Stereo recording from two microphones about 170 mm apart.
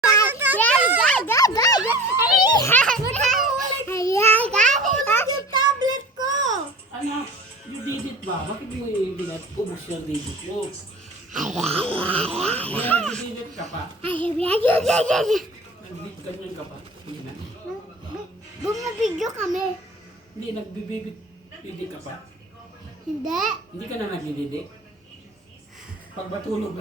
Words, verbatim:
Yung tablet ko. Anak, yung digit ba? Bakit mo yung ubos yung digit mo? Yung digit ka pa? Ganyan ka pa? Hindi na. Bumabidyo kami. Hindi, nagbibibit. Hindi ka pa? Hindi. Hindi ka na nagdididi? Pag matulog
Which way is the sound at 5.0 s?
15° left (ahead or behind).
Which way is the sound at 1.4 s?
20° left (ahead or behind).